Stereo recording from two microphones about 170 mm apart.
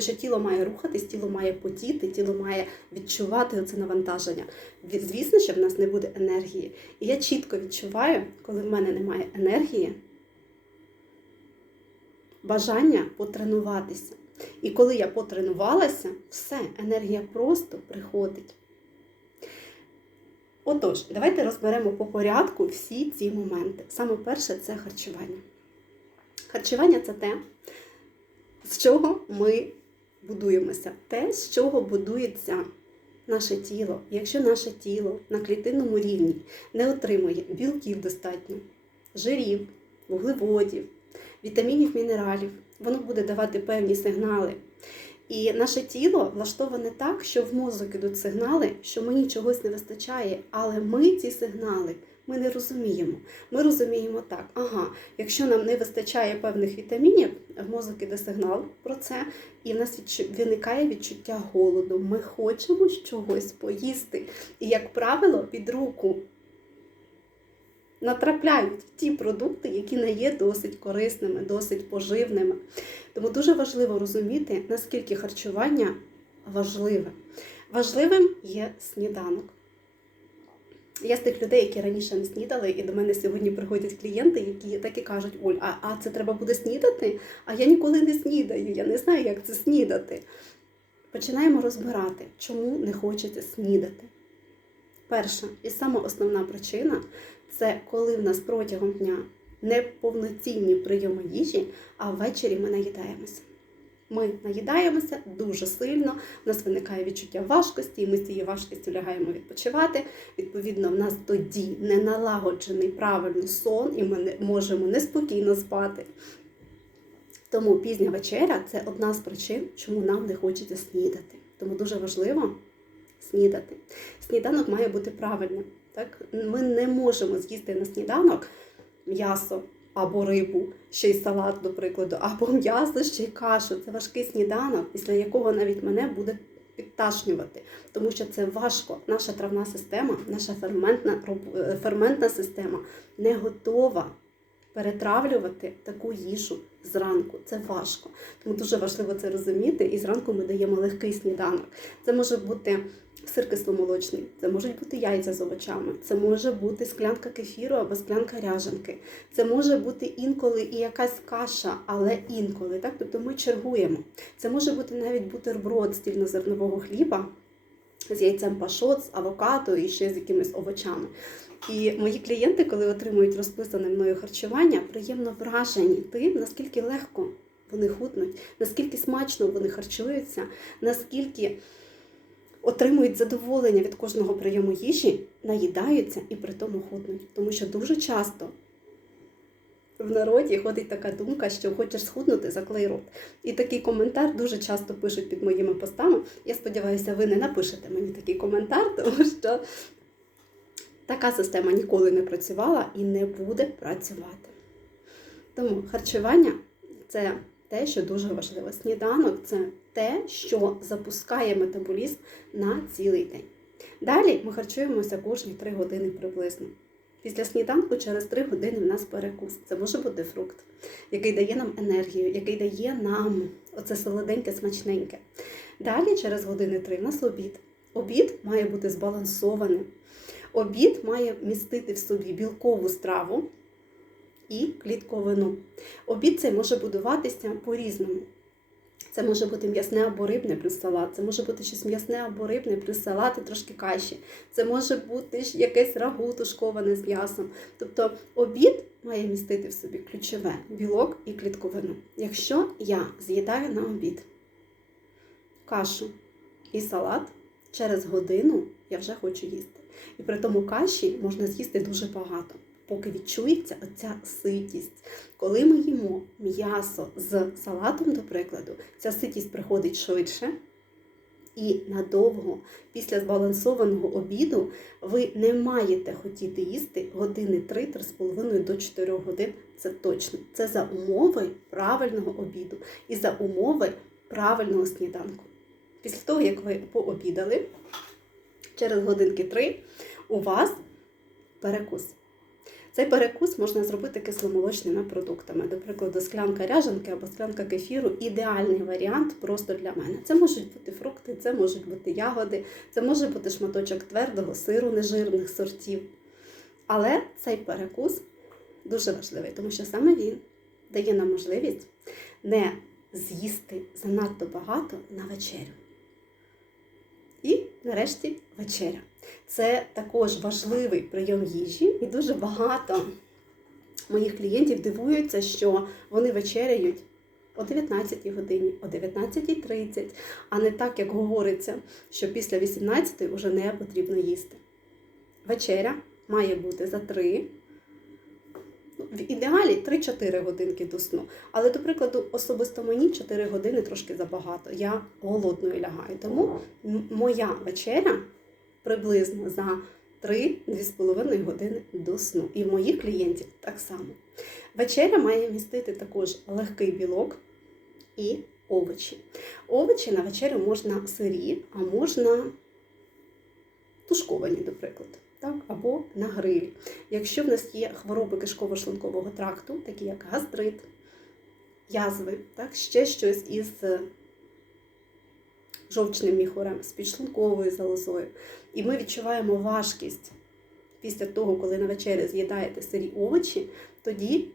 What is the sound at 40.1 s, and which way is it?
Speech, 15° right (ahead or behind).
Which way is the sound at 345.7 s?
20° right (ahead or behind).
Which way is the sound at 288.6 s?
20° right (ahead or behind).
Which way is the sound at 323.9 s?
20° right (ahead or behind).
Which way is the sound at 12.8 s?
20° right (ahead or behind).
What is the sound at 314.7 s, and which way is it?
Speech, 15° right (ahead or behind).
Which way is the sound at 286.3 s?
15° right (ahead or behind).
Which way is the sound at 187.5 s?
20° right (ahead or behind).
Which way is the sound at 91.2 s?
20° right (ahead or behind).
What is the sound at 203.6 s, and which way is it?
Speech, 20° right (ahead or behind).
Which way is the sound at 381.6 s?
15° right (ahead or behind).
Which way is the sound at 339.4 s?
15° right (ahead or behind).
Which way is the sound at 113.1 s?
15° right (ahead or behind).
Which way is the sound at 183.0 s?
55° left (ahead or behind).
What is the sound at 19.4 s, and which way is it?
Gasp, 20° right (ahead or behind).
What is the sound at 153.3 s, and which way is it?
A woman's voice, 15° right (ahead or behind).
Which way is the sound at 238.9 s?
20° right (ahead or behind).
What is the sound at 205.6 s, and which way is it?
Speech, 20° right (ahead or behind).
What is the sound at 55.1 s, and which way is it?
A woman's voice, 55° left (ahead or behind).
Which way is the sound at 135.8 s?
15° right (ahead or behind).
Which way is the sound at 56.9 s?
15° right (ahead or behind).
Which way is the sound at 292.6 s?
20° right (ahead or behind).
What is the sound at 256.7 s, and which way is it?
Speech, 15° right (ahead or behind).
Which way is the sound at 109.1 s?
55° left (ahead or behind).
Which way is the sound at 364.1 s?
15° right (ahead or behind).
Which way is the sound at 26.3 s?
20° right (ahead or behind).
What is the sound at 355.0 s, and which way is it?
A woman's voice, 15° right (ahead or behind).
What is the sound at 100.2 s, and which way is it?
A woman's voice, 20° right (ahead or behind).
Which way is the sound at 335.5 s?
15° right (ahead or behind).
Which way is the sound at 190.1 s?
15° right (ahead or behind).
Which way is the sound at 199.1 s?
20° right (ahead or behind).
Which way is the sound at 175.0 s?
20° right (ahead or behind).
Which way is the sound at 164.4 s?
20° right (ahead or behind).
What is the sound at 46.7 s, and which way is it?
A woman's voice, 15° right (ahead or behind).